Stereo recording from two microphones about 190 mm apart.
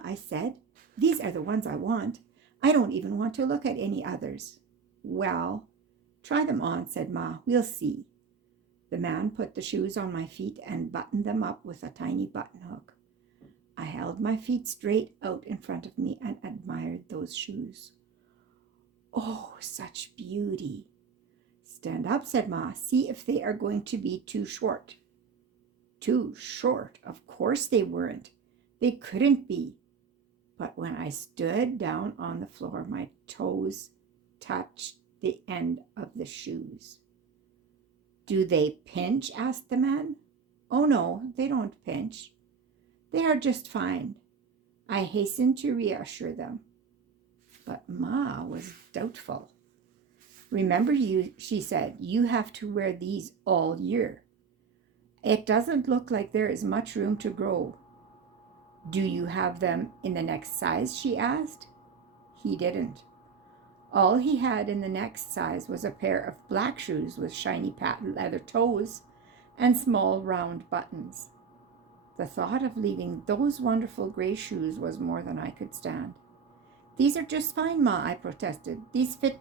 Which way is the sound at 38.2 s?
65° right (ahead or behind).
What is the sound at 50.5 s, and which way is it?
Speech, 70° right (ahead or behind).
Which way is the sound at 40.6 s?
65° right (ahead or behind).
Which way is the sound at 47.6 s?
70° right (ahead or behind).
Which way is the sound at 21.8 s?
65° right (ahead or behind).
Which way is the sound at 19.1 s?
65° right (ahead or behind).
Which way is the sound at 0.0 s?
65° right (ahead or behind).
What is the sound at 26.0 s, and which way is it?
Speech, 65° right (ahead or behind).